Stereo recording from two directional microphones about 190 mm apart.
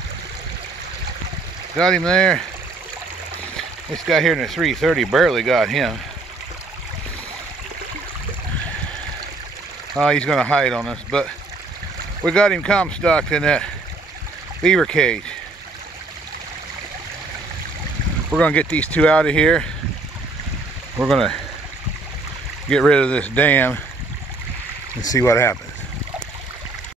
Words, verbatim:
Got him there. This guy here in the three thirty barely got him. Oh, he's gonna hide on us, but we got him comstocked in that beaver cage. We're gonna get these two out of here. We're gonna get rid of this dam and see what happens.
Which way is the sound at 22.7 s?
5° left (ahead or behind).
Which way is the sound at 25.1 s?
15° left (ahead or behind).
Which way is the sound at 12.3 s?
5° left (ahead or behind).